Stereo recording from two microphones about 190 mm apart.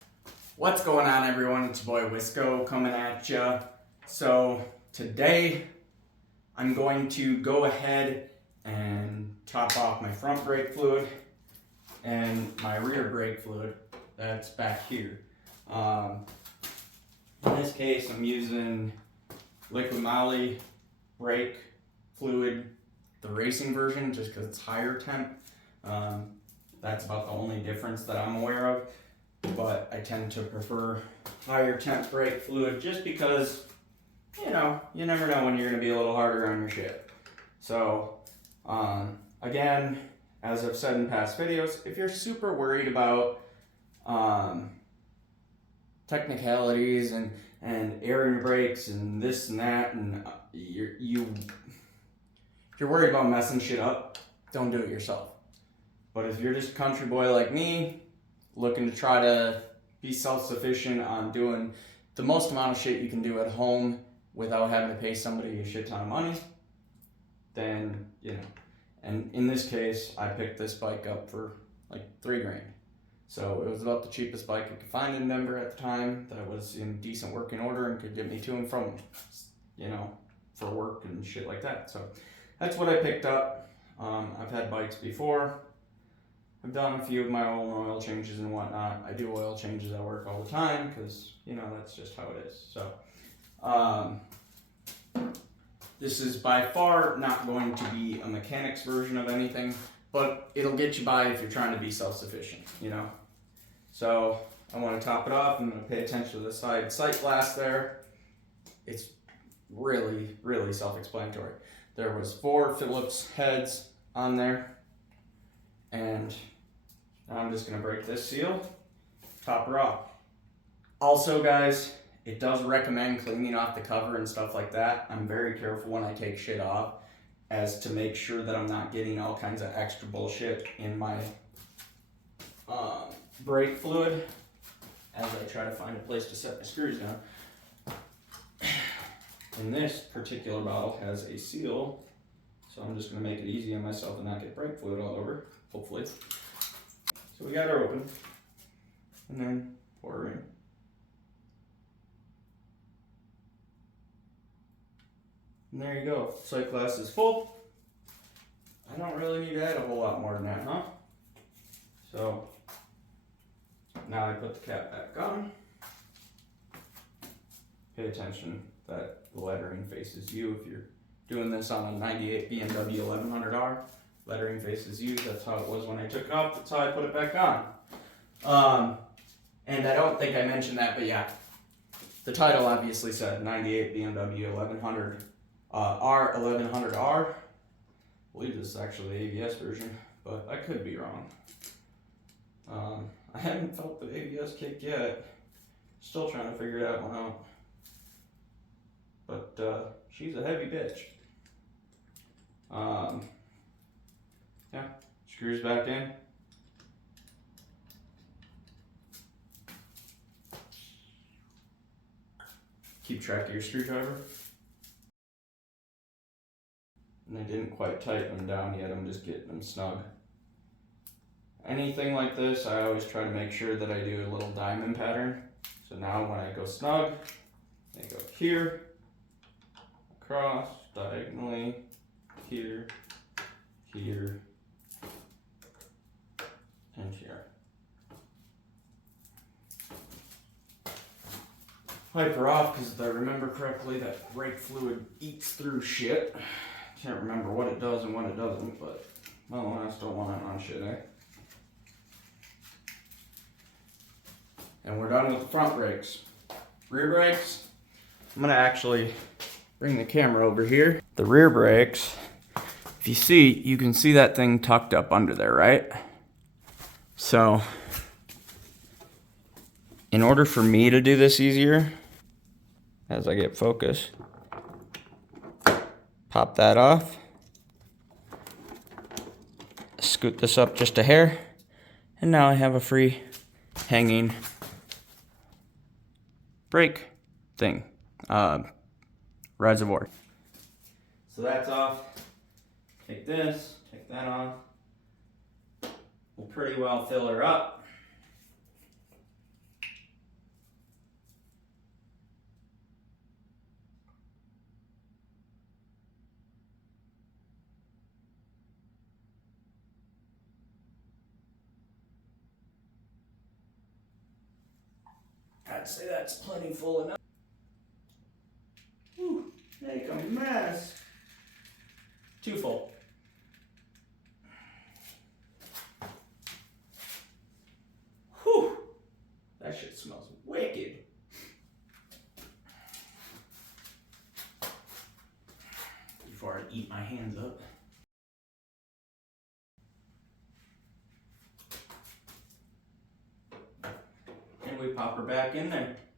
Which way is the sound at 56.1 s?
15° right (ahead or behind).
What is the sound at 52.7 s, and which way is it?
Speech, 20° right (ahead or behind).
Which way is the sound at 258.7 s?
5° left (ahead or behind).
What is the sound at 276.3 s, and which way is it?
Speech, centre (ahead or behind).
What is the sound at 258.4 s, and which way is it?
Speech, 15° right (ahead or behind).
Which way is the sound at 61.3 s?
20° right (ahead or behind).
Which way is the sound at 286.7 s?
5° left (ahead or behind).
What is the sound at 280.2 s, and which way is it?
Speech, centre (ahead or behind).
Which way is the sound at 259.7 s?
50° left (ahead or behind).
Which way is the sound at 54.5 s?
20° right (ahead or behind).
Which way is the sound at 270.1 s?
5° right (ahead or behind).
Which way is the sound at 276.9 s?
5° left (ahead or behind).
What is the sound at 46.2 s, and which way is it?
Speech, 20° right (ahead or behind).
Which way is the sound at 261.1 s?
5° left (ahead or behind).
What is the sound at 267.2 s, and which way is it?
Speech, centre (ahead or behind).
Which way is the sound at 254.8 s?
25° right (ahead or behind).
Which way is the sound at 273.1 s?
5° left (ahead or behind).